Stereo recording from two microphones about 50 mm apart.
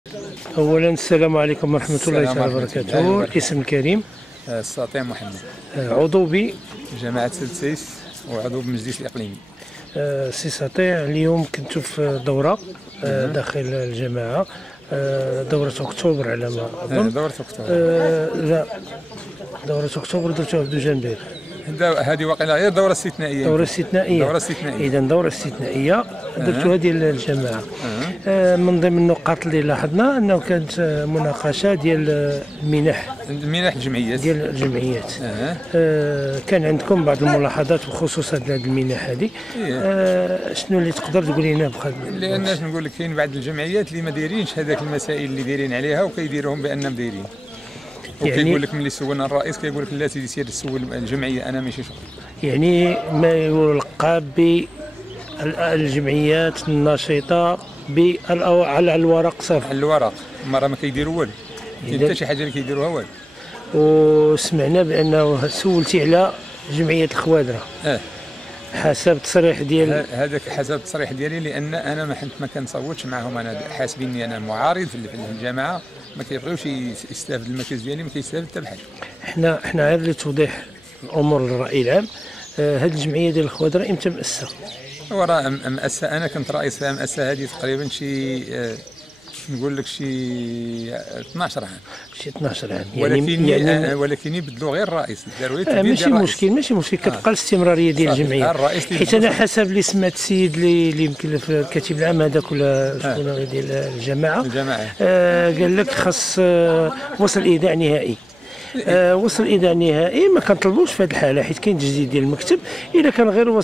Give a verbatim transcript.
اولا السلام عليكم ورحمه الله تعالى وبركاته. الاسم الكريم الساطع محمد، عضو بجماعه سلسيس وعضو بالمجلس الاقليمي. سي ساطع، اليوم كنتوا في دوره داخل الجماعه، دوره اكتوبر على ما اظن. دوره اكتوبر لا دوره اكتوبر درتوها في دوجنبير. هذه واقيلا هي دوره استثنائيه. دوره استثنائيه. دوره استثنائيه. اذا دوره استثنائيه درتوها ديال الجماعه. أه. من ضمن النقاط اللي لاحظنا انه كانت مناقشه ديال المنح. المنح الجمعيات. ديال الجمعيات. أه. أه كان عندكم بعض الملاحظات بخصوص هذه المنح هذه. أه شنو اللي تقدر تقول لنا بخير؟ لان اش نقول لك، كاين بعض الجمعيات اللي ما دايرينش هذاك المسائل اللي دايرين عليها وكيديروهم بانهم دايرين. يعني كيقول لك ملي سولنا الرئيس كيقول لك لا سيدي سير سول الجمعيه، انا ماشي شغل. يعني ما يلقى بالجمعيات النشيطه على الورق صافي. على الورق، مرة ما كيديروا والو، كاين حتى شي حاجه اللي كيديروها والو. وسمعنا بانه سولتي على جمعيه الخوادره. اه حسب التصريح ديال هذاك حسب التصريح ديالي، لان انا ما حنت ما كنصوتش معهم، انا حاسبيني انا معارض في الجماعه، ما كيبغيوش يستافد المركز ديالي، ما كيستافد حتى بحال. حنا حنا غير لتوضيح الامور للراي العام، هذه الجمعيه ديال الخوادره امتى مؤسسه؟ هو راه مؤسسه، انا كنت رئيس فيها المؤسسه هذه تقريبا شي آه نقول لك شي اثناش عام. شي اثناش عام يعني، يعني ولكن يبدلوا غير الرئيس، داروا آه ماشي مشكل ماشي مشكل، كتبقى الاستمراريه ديال الجمعيه. حيت انا حسب اللي سمعت السيد اللي يمكن في الكاتب العام هذاك ولا شكون آه. ديال الجماعه الجماعه آه قال لك خاص آه وصل ايداع نهائي. آه وصل ايداع نهائي ما كنطلبوش في هذه الحاله، حيت كاين تجديد ديال المكتب، الا كان غير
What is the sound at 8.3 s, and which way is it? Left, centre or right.
Speech, centre.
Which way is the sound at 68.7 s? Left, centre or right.
Centre.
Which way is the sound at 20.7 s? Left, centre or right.
Centre.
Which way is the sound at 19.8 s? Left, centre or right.
Centre.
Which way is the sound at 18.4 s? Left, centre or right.
Centre.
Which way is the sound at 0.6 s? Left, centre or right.
Centre.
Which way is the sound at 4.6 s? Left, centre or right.
Centre.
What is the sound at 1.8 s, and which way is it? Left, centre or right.
Speech, centre.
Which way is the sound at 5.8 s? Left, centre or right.
Centre.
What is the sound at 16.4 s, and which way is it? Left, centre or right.
A man's voice, centre.